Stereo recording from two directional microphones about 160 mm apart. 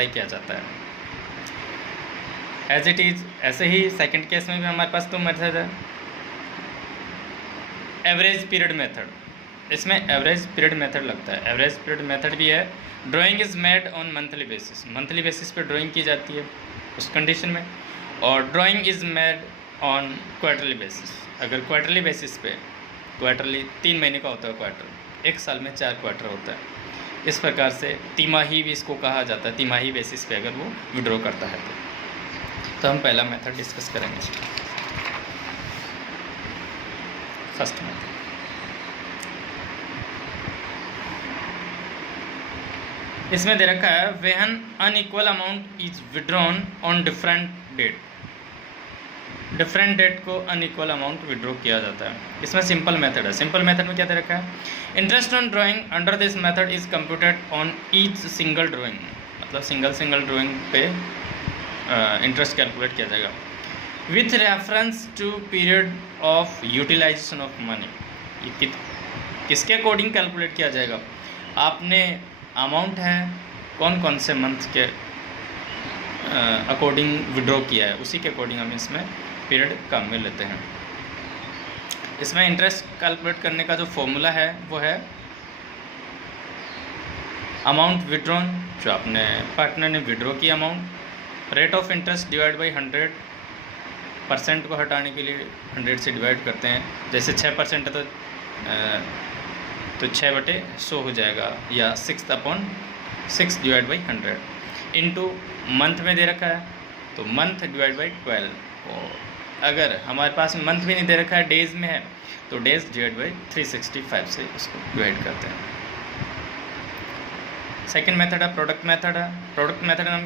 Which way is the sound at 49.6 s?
15° right (ahead or behind).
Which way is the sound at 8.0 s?
15° right (ahead or behind).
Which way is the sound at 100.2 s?
20° right (ahead or behind).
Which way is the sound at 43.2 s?
15° right (ahead or behind).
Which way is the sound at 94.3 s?
20° right (ahead or behind).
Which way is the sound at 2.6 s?
15° right (ahead or behind).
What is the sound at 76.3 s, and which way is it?
Speech, 20° right (ahead or behind).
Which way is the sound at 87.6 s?
15° right (ahead or behind).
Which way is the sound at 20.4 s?
15° right (ahead or behind).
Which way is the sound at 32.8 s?
25° right (ahead or behind).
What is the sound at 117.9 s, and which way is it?
A man's voice, 15° right (ahead or behind).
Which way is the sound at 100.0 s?
20° right (ahead or behind).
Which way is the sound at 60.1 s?
15° right (ahead or behind).